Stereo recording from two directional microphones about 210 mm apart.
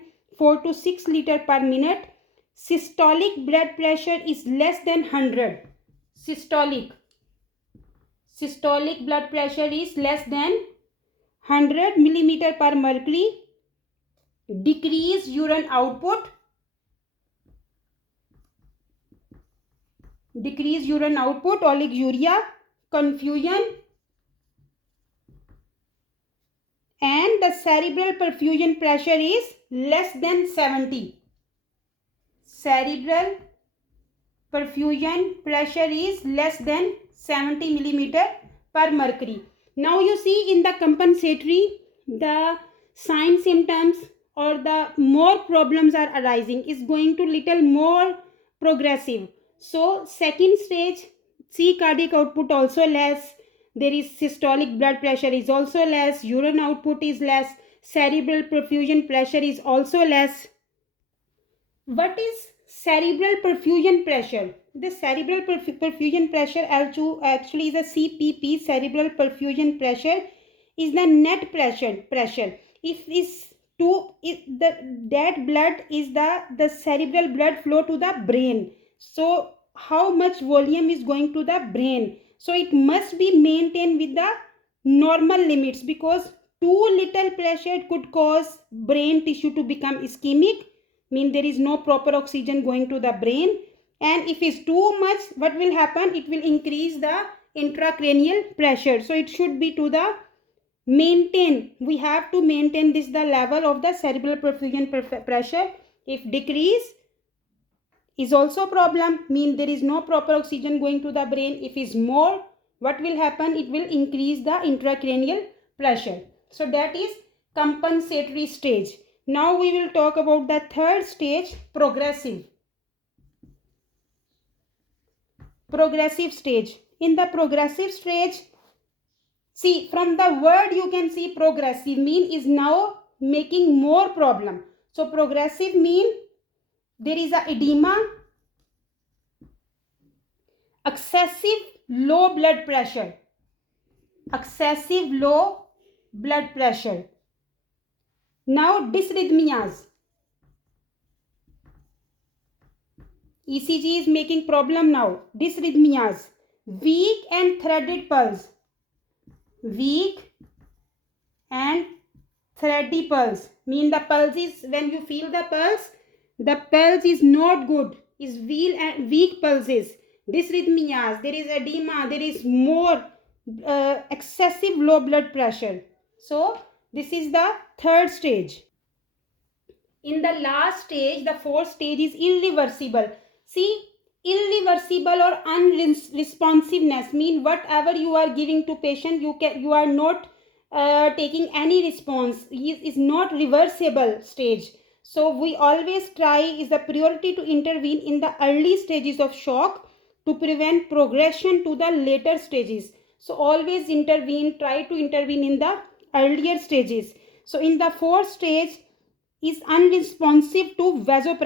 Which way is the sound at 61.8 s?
30° left (ahead or behind).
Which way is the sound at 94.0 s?
30° left (ahead or behind).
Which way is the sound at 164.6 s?
35° left (ahead or behind).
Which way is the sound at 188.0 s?
25° left (ahead or behind).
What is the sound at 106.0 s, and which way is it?
Speech, 30° left (ahead or behind).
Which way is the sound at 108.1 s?
25° left (ahead or behind).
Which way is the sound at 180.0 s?
40° left (ahead or behind).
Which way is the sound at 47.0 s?
35° left (ahead or behind).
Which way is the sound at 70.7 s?
25° left (ahead or behind).